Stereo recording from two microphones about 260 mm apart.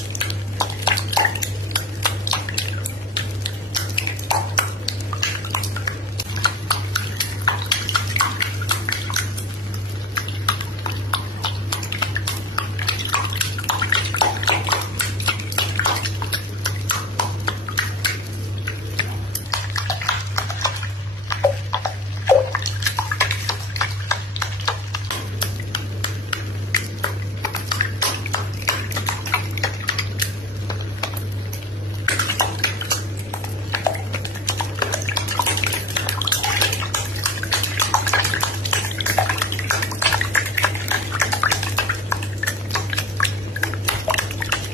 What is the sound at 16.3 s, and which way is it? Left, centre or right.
Stir, centre.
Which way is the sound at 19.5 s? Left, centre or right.
Centre.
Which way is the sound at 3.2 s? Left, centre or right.
Centre.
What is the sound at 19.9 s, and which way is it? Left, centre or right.
Dog, centre.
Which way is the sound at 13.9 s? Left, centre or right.
Centre.